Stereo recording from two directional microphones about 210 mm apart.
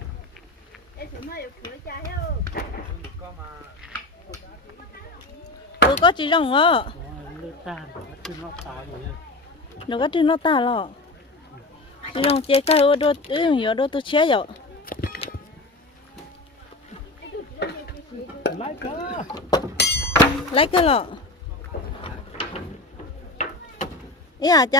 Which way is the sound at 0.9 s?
45° left (ahead or behind).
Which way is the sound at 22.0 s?
25° left (ahead or behind).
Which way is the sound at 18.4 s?
50° left (ahead or behind).